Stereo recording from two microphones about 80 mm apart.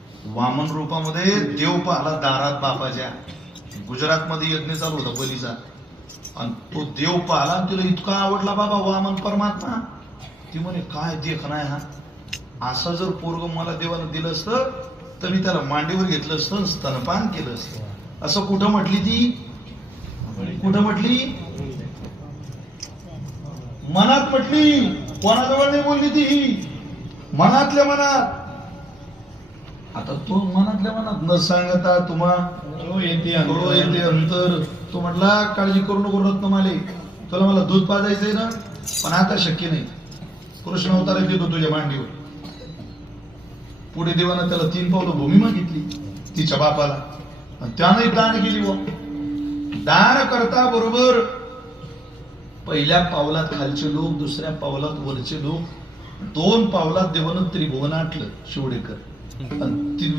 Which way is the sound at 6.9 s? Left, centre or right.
Left.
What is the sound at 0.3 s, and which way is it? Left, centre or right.
A man's voice, left.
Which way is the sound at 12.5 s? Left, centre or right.
Left.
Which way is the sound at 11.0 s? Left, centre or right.
Left.